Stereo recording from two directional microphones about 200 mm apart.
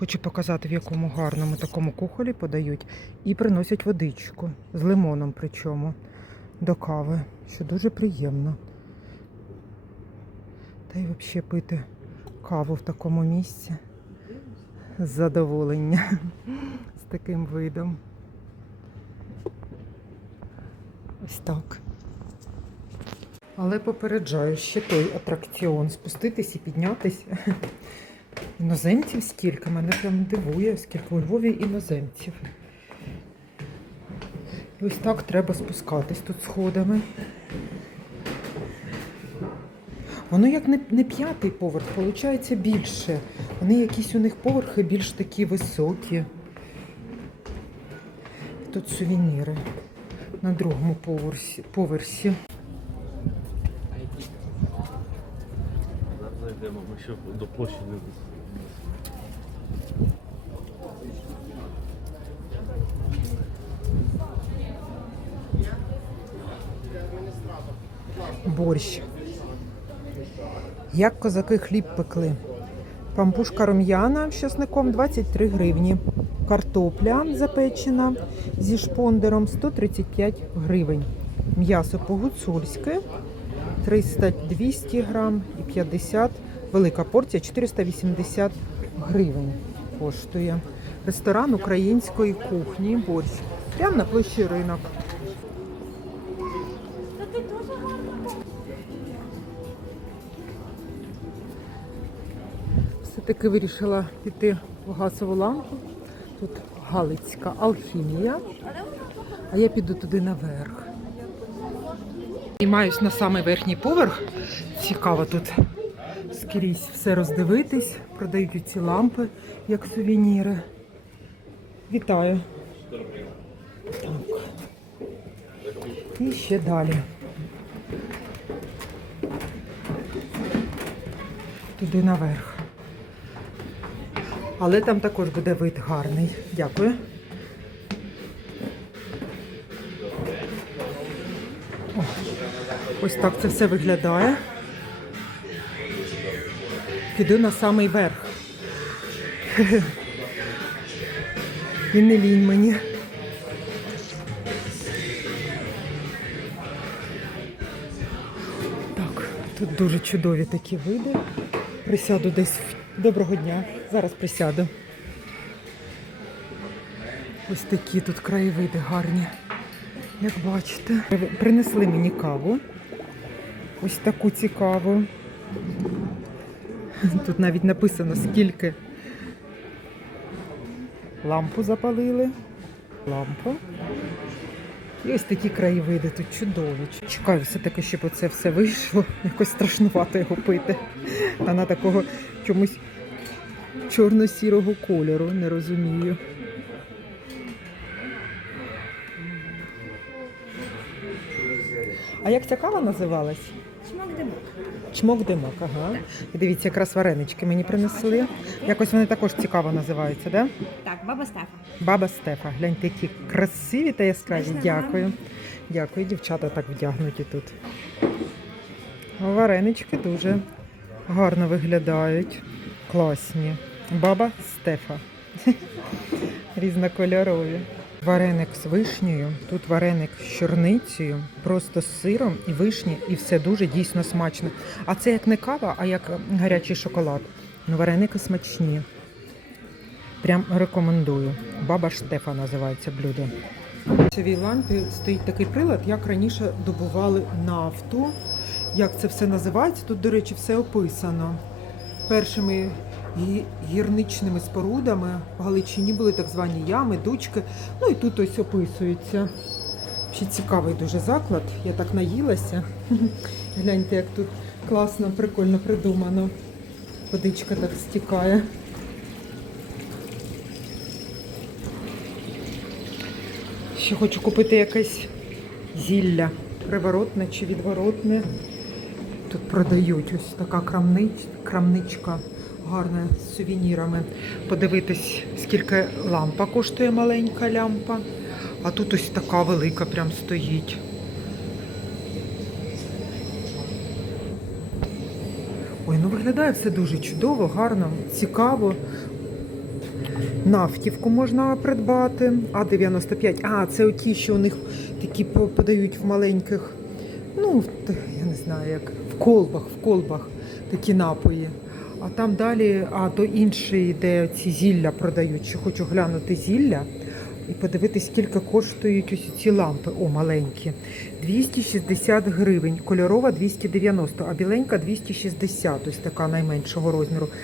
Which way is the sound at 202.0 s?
25° left (ahead or behind).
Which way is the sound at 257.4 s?
10° left (ahead or behind).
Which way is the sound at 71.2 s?
15° left (ahead or behind).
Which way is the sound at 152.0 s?
10° left (ahead or behind).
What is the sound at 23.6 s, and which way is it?
A woman's voice, centre (ahead or behind).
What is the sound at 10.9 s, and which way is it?
Speech, 15° left (ahead or behind).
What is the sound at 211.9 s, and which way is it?
Speech, 5° left (ahead or behind).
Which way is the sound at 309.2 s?
15° left (ahead or behind).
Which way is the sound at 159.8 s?
10° left (ahead or behind).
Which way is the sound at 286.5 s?
30° left (ahead or behind).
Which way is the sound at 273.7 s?
25° left (ahead or behind).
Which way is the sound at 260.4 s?
25° left (ahead or behind).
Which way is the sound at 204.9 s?
25° left (ahead or behind).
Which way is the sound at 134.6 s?
5° left (ahead or behind).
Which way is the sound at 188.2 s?
10° left (ahead or behind).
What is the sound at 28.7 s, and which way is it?
Speech, 5° left (ahead or behind).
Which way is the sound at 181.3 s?
10° left (ahead or behind).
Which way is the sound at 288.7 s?
15° left (ahead or behind).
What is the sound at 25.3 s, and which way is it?
Speech, 10° left (ahead or behind).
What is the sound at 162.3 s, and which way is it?
Speech, 30° left (ahead or behind).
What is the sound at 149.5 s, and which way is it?
Speech, 5° left (ahead or behind).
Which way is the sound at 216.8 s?
Centre (ahead or behind).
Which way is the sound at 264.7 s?
25° left (ahead or behind).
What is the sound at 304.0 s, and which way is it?
Speech, 25° left (ahead or behind).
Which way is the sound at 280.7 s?
15° left (ahead or behind).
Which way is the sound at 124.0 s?
30° left (ahead or behind).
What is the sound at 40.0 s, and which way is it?
A woman's voice, 15° left (ahead or behind).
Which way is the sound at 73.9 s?
Centre (ahead or behind).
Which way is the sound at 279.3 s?
20° left (ahead or behind).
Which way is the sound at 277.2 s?
25° left (ahead or behind).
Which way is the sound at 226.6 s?
5° left (ahead or behind).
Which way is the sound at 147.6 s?
25° left (ahead or behind).